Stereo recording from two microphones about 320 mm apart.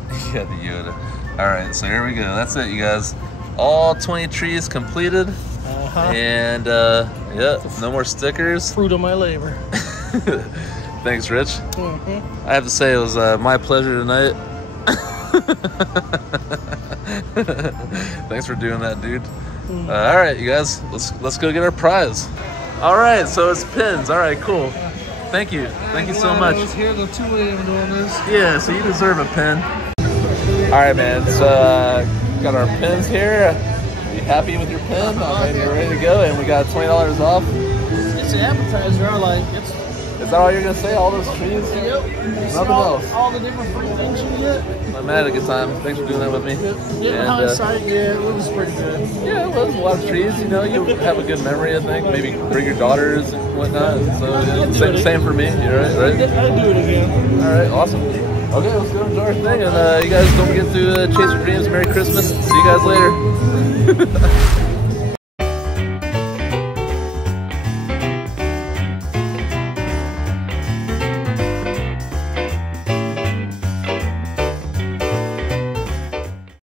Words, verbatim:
Yeah, the Yoda. All right, so here we go. That's it, you guys. All twenty trees completed. Uh-huh. And uh, yeah, no more stickers. Fruit of my labor. Thanks, Rich. Mm-hmm. I have to say it was uh, my pleasure tonight. Thanks for doing that, dude. Mm-hmm. uh, all right, you guys, let's let's go get our prize. All right, so it's pins. All right, cool. Thank you. Thank you so much. I was here till two A M doing this. Yeah, so you deserve a pin. All right, man. So uh, got our pins here. Are you happy with your pin? I mean, you're ready to go, and we got twenty dollars off. It's an appetizer. I like it. Is that all you're gonna say? All those trees? Yep. Nothing all, else. All the different free things you get. I'm had a good time. Thanks for doing that with me. Yep. Yeah, and, hindsight, uh, yeah, it was pretty good. Yeah, it was a lot of trees. You know, you have a good memory. I think maybe bring your daughters and whatnot. So yeah, same, same for me. You right? Right? I'd do it again. All right, awesome. Okay, let's go enjoy our thing, and uh, you guys don't forget to uh, chase your dreams. Merry Christmas. See you guys later.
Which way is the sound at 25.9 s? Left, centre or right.
Centre.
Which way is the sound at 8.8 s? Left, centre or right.
Left.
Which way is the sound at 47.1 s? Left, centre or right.
Centre.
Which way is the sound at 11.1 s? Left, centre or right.
Centre.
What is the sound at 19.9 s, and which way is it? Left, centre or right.
Speech, centre.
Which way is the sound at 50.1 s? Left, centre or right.
Centre.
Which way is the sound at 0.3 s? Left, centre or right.
Centre.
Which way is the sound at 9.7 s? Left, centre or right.
Centre.